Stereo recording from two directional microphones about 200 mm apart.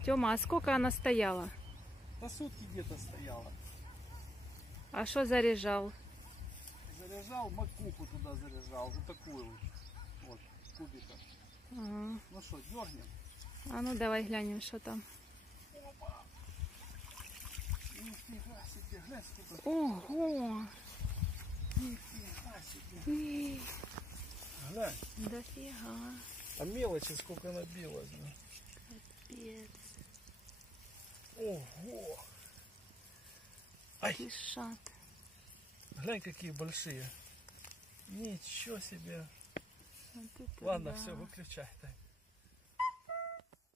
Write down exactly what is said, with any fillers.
Тёма, а сколько она стояла? До сутки где-то стояла. А что заряжал? Заряжал, макуху туда заряжал, вот такую вот, вот кубиком. Ага. Ну что, дернем? А ну давай глянем, что там. Опа! Нифига себе, глянь сколько. Ого! Нифига себе. Глянь. Дофига. А мелочи сколько набилось. Да? Капец. Ого! Ай! Кишат. Глянь, какие большие. Ничего себе. Вот ладно, да. Все, выключай.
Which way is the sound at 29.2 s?
Centre (ahead or behind).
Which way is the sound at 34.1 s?
5° left (ahead or behind).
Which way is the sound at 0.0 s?
5° left (ahead or behind).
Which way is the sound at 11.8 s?
10° left (ahead or behind).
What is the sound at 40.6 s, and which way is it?
Speech, 5° left (ahead or behind).